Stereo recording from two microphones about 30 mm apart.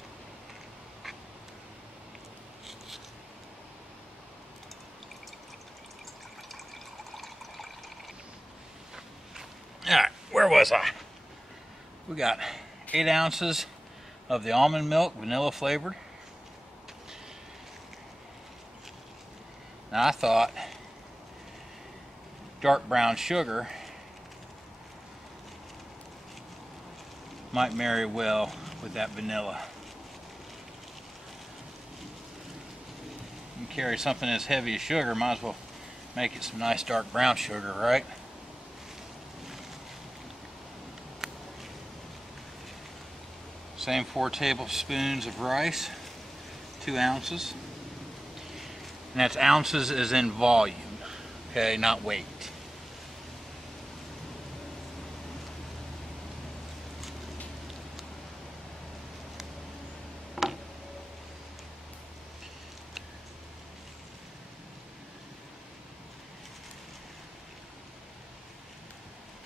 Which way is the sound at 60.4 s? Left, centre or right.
Centre.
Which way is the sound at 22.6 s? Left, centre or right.
Centre.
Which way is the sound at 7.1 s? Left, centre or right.
Centre.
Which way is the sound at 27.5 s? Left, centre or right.
Centre.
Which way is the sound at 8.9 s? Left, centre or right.
Centre.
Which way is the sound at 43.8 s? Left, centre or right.
Centre.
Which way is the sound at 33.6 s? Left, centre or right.
Centre.